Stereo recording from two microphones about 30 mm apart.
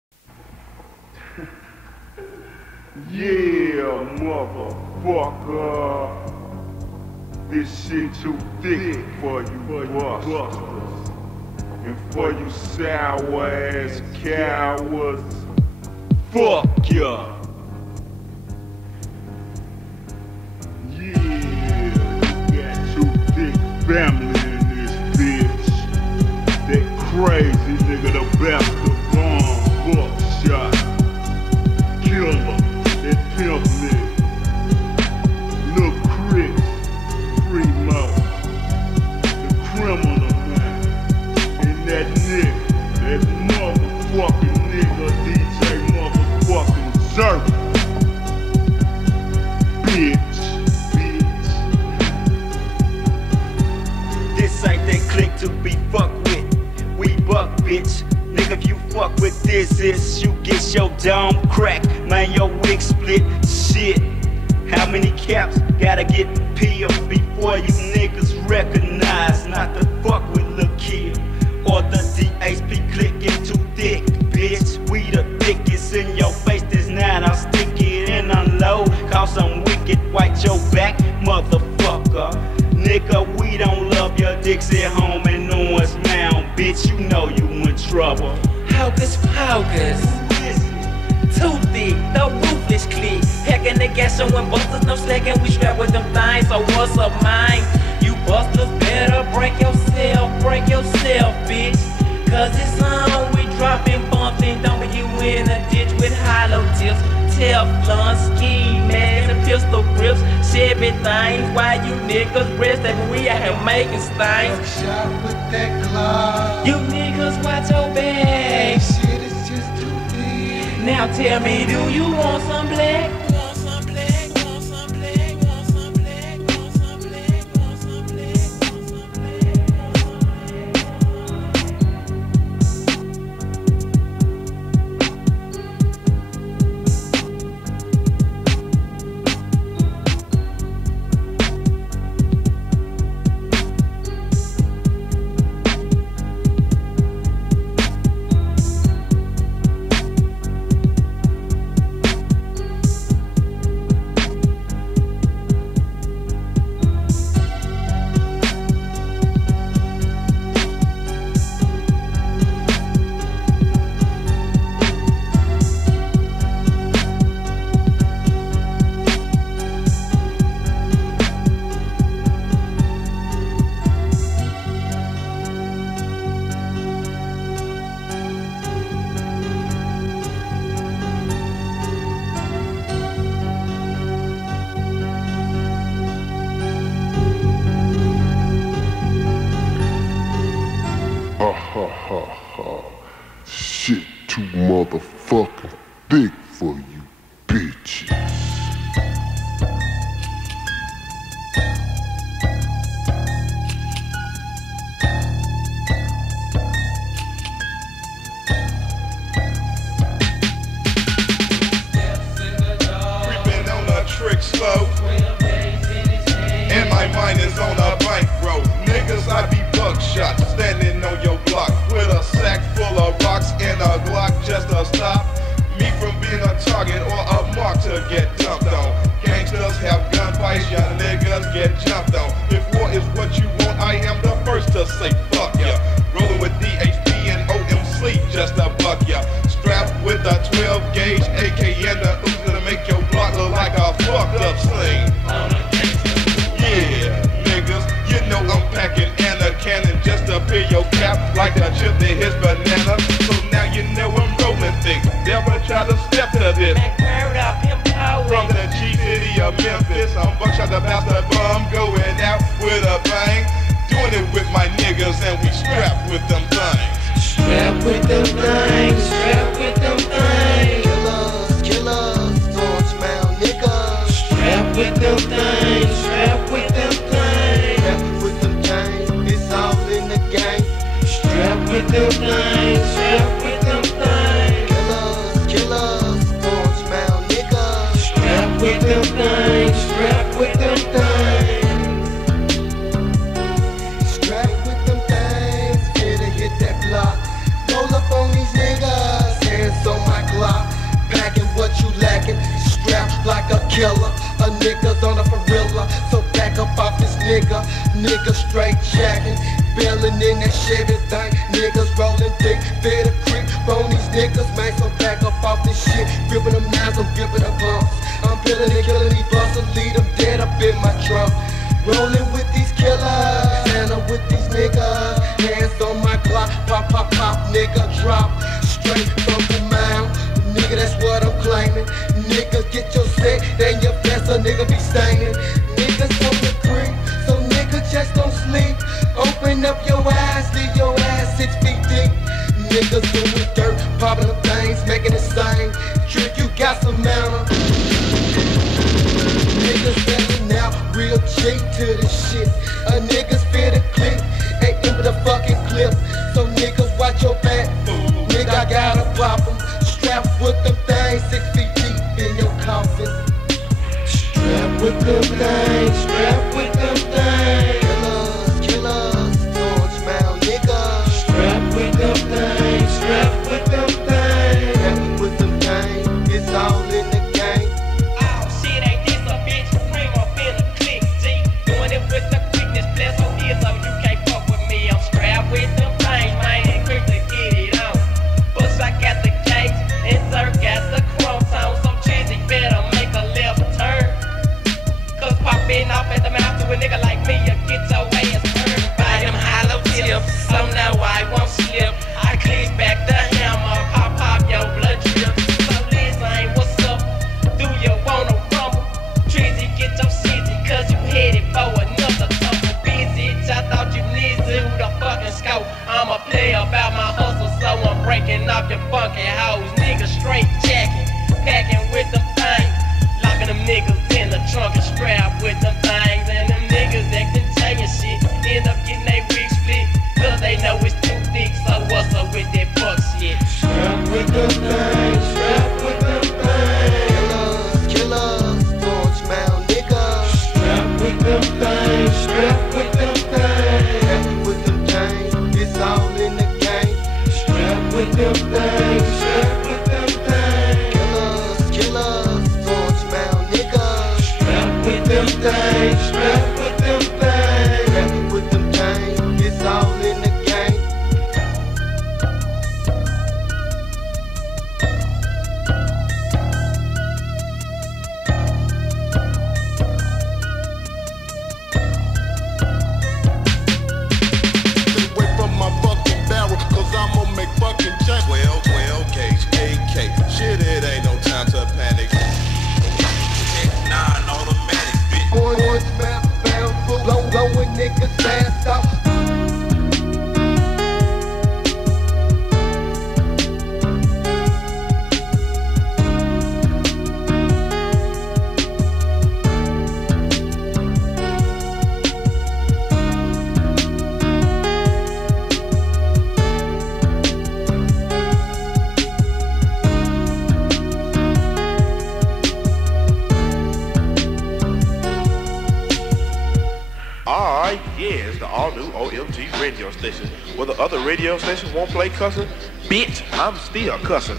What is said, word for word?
Yeah, motherfucker. This shit too thick for you busters. And for you sour ass cowards, fuck ya. Yeah, got too thick family in this bitch. That crazy nigga, the best of bomb, buckshot, killer, that pimp nigga, Lil Chris, Primo, the criminal man, and that nigga, that motherfucking nigga, D J motherfucking Zerk. Bitch, bitch. This ain't that click to be fucked with. We buck, bitch. Nigga, if you fuck with this, is you get your dome cracked. Man, your wig split. Shit. How many caps gotta get peeled before you niggas recognize not to fuck with Lil Kill or the D H P clicking too thick, bitch. We the thickest in your face. This nine, I'll stick it and unload. Cause I'm wicked, white your back, motherfucker. Nigga, we don't love your dicks at home in Orange Mound, bitch. You know you in trouble. Hocus pocus. Too thick, the ruthless clique. Hacking the gas, showing busters, no slacking. We strap with them things, so what's up, mine? You busters better break yourself, break yourself, bitch. Cause it's on, we dropping bumps and dumping you in a ditch with hollow tips. Teflon, ski masks, and pistol grips. Chevy things, why you niggas rest that we out here making stains. Shot with that Glock. You niggas watch your back. Shit is just too deep. Now tell me, do you want some black? Want some black, want some black, want some black, want some black, want some black, want some Ha ha ha ha. Shit too motherfucking thick for you bitches. We've been on a trick slow, and my mind is on a bankroll. Niggas, I be buckshot, standing on your block with a sack full of rocks and a Glock just to stop me from being a target or a mark to get dumped on. Gangsters have gunfights, young niggas get jumped on. If war is what you want, I am the first to say fuck ya. Rolling with D H P and O M C just to buck ya. Strapped with a twelve gauge A K and the Uzi to make your block look like a fucked up scene. Yeah, niggas, you know I'm packing and a cannon just to peel your cap like a chip that hits banana. So now you know I'm rolling thick. Never try to step to this. From the G City of Memphis, I'm buckshot the bastard bum, going out with a bang. Doing it with my niggas and we strapped with them things. Strapped with them things, strapped with them things. Killers, killers, Orange Mound niggas. Strapped with them things, strapped with them things. It's all in the game. Strapped with them things, strapped with them things. Killers, killers, orange mouth niggas. Strapped with them things, strapped with them things. Strapped with them things, here to hit that block. Roll up on these niggas, hands on my Glock. Packing what you lacking, strapped like a killer. A nigga's on a gorilla, so back up off this nigga. Nigga straight jacking, bailing in that Chevy thing. Niggas rolling dick, fit a creek on these niggas, man. So back up off this shit, gripping them knives, I'm gripping them bumps. I'm peeling and killing these busters, lead them dead up in my trunk. Rolling with these killers, Santa with these niggas. Hands on my Glock, pop, pop, pop, nigga drop. Straight from the mound, nigga, that's what I'm claiming. Nigga, get your set, then your vest, a nigga be staining. Niggas on the creek, so nigga just don't sleep. Open up your eyes, leave your ass six feet deep. Niggas doing dirt, popping up things, making it sing. Trick, you got some manner. Niggas selling out real cheap to the shit. A nigga's fit a clip, ain't in with a fucking clip. So niggas watch your back, nigga, I gotta pop them. Strapped with them things, six feet deep in your coffin. Strapped with them things, strapped with them things. Killers, killers, orange mouth niggas. Strapped with them things, strapped with them things. Strapped with them things, it's all in the game. Oh shit, ain't this a bitch? Cream up in a click, G. Doing it with the quickness, bless your ears so you can't fuck with me. I'm strapped with them things, man, quick to get it on. Bush, I got the cakes, and Sir got the chrome tone. So cheesy, better make a left turn. Cause popping off at the mouth to a nigga like me, you get your ass turned by them hollow tips. So now I won't slip. I clean back the hammer, pop, pop your blood drip. So listen, what's up? Do you wanna rumble? Treasy, get your shizzy, cause you headed for another tumble. Busy, I thought you needed who the fucking scope. I'm a player about my hustle, so I'm breaking off your funky hoes. Niggas straight jacking, packing with them things. Locking them niggas in the trunk and strapped with them things. And them niggas acting giant shit, end up getting they wig split, cause they know it's too thick. So what's up with that fuck shit? Strapped with them things, strapped with them things. Killers, killers, orange mouth niggas. Strapped with them things, strapped with them things. Strapped with them things, it's all in the game. Strapped with them things, strapped with them things. Killers, killers, orange mouth niggas. Strapped with them things, strapped with them things. Strapped with them things, it's all in the game. Stay away from my fucking barrel, cause I'ma make fucking jack. twelve, twelve gauge, A K. Shit, it ain't no time to panic. nine automatic, bitch. Orange mouth, bound, blow, blowing niggas ass off. Alright, yeah, it's the all-new O M G radio station. Where the other radio stations won't play cussing, bitch, I'm still cussing.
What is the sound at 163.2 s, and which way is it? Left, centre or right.
Music, right.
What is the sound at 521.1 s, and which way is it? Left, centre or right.
A man's voice, right.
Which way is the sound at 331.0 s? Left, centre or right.
Centre.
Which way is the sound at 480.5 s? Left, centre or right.
Centre.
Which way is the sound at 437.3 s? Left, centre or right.
Right.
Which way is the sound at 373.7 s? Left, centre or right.
Right.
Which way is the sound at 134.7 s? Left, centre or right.
Right.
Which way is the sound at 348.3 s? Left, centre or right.
Right.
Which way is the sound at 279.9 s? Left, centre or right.
Centre.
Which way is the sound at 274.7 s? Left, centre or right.
Right.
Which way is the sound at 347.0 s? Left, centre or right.
Centre.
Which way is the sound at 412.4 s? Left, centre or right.
Right.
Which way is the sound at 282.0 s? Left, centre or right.
Centre.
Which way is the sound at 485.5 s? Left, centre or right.
Centre.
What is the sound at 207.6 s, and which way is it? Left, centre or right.
Music, right.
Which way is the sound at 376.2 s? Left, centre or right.
Right.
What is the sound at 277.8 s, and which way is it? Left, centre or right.
Music, centre.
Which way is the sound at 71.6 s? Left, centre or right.
Centre.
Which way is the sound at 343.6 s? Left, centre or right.
Centre.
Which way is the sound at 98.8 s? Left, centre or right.
Centre.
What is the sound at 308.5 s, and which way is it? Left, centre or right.
Music, right.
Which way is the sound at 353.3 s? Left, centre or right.
Right.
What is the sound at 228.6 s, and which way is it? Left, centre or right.
Music, right.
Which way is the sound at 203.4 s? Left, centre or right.
Centre.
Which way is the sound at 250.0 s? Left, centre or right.
Right.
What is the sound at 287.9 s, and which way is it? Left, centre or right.
Music, centre.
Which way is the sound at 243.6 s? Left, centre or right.
Right.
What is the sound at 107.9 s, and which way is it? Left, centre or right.
Music, centre.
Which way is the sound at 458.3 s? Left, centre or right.
Right.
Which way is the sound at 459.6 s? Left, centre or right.
Right.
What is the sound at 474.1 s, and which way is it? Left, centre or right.
Music, right.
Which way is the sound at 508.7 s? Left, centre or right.
Centre.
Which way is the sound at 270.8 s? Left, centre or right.
Right.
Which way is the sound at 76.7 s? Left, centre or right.
Right.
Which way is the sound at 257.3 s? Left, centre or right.
Right.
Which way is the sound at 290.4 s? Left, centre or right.
Right.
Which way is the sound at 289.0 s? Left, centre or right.
Right.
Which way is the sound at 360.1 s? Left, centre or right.
Centre.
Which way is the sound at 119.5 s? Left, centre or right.
Centre.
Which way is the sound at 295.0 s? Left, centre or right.
Centre.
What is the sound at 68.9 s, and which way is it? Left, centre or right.
Music, centre.